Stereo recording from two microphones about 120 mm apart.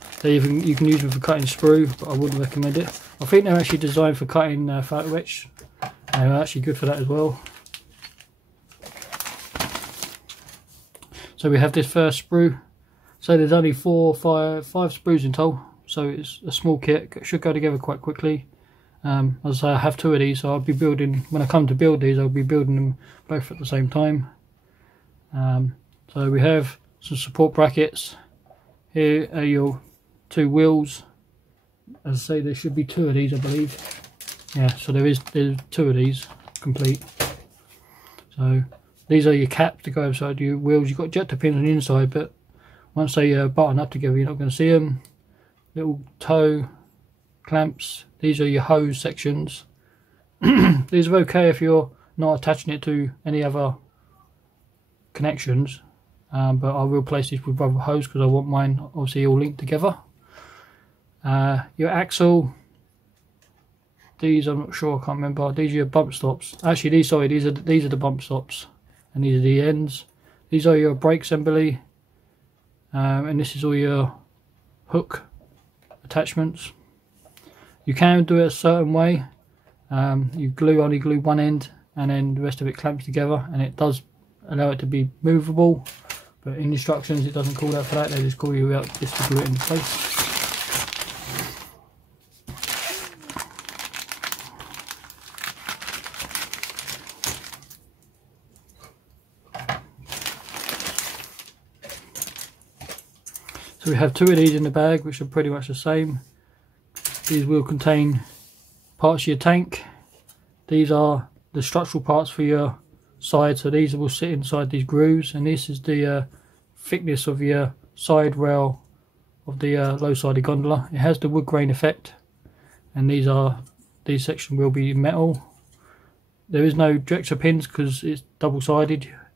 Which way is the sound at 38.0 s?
5° right (ahead or behind).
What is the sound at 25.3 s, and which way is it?
Speech, 10° right (ahead or behind).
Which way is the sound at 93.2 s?
5° right (ahead or behind).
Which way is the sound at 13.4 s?
25° left (ahead or behind).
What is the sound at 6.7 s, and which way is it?
Speech, 15° left (ahead or behind).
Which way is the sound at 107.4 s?
10° right (ahead or behind).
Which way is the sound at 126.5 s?
Centre (ahead or behind).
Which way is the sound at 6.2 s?
5° right (ahead or behind).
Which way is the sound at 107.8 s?
10° right (ahead or behind).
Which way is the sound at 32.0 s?
25° left (ahead or behind).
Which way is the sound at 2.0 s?
20° right (ahead or behind).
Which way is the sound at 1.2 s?
Centre (ahead or behind).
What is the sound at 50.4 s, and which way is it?
Speech, 20° right (ahead or behind).